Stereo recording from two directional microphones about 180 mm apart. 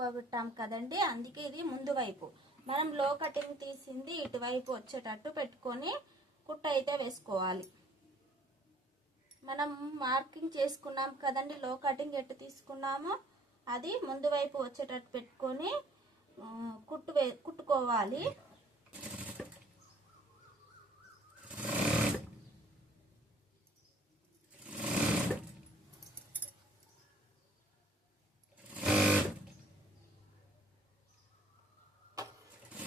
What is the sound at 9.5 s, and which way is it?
A woman's voice, 20° right (ahead or behind).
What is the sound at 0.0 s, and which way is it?
A woman's voice, 20° right (ahead or behind).